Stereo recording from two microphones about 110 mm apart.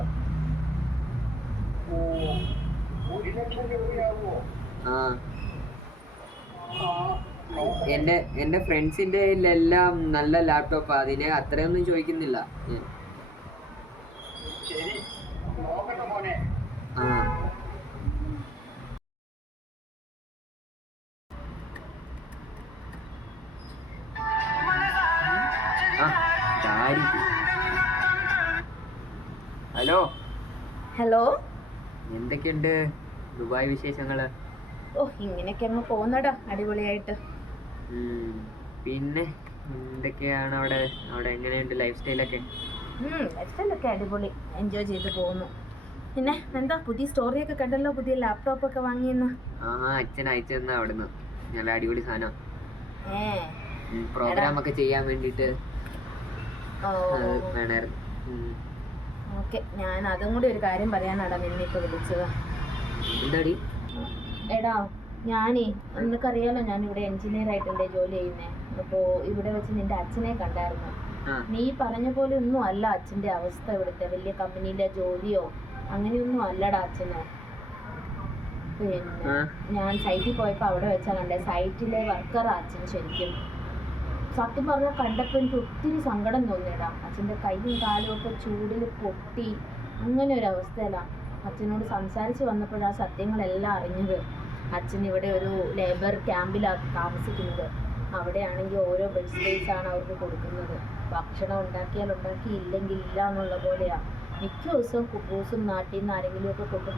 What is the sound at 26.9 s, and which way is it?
Music, 30° right (ahead or behind).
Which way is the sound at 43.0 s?
15° left (ahead or behind).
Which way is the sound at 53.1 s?
15° left (ahead or behind).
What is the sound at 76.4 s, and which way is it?
A woman's voice, 10° left (ahead or behind).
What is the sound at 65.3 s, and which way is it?
A woman's voice, 15° left (ahead or behind).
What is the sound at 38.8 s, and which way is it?
Speech, 25° right (ahead or behind).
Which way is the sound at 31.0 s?
15° left (ahead or behind).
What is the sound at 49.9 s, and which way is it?
Speech, 30° right (ahead or behind).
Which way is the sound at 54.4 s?
35° right (ahead or behind).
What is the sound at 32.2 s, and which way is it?
Speech, 30° right (ahead or behind).